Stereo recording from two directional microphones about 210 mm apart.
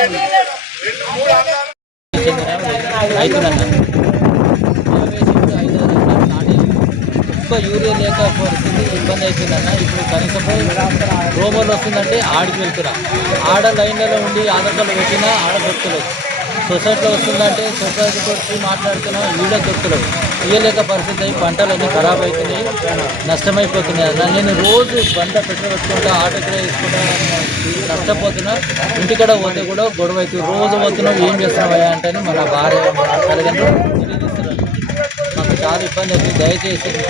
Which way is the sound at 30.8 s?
25° right (ahead or behind).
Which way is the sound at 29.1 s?
5° right (ahead or behind).